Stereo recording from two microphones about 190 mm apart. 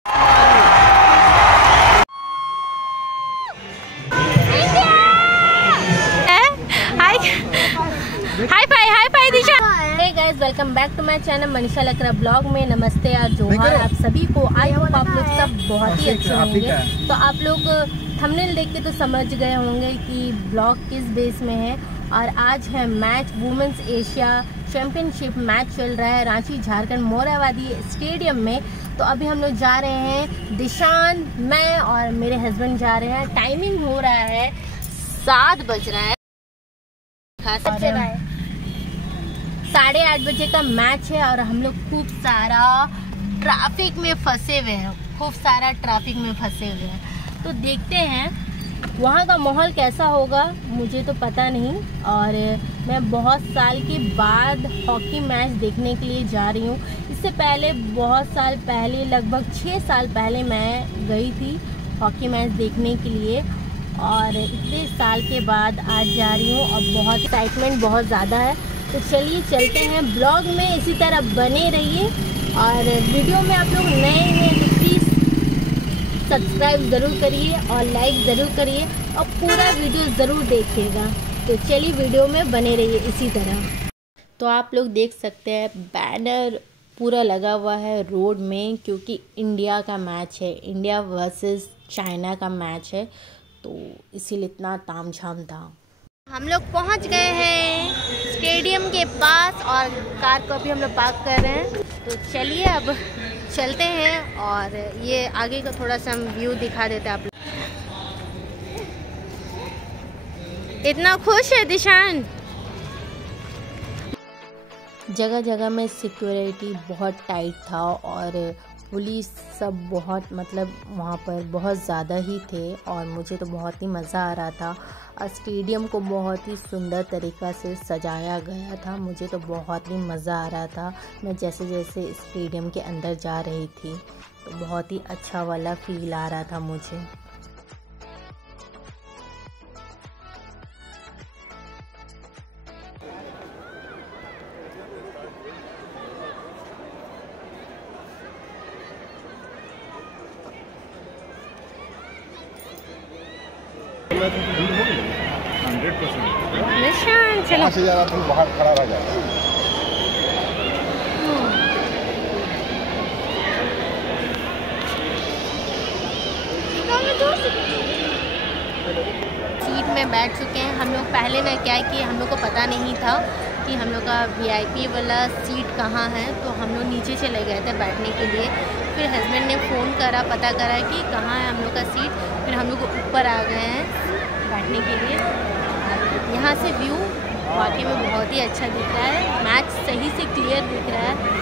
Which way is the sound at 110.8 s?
Centre (ahead or behind).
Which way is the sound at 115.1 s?
20° right (ahead or behind).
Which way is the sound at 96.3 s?
Centre (ahead or behind).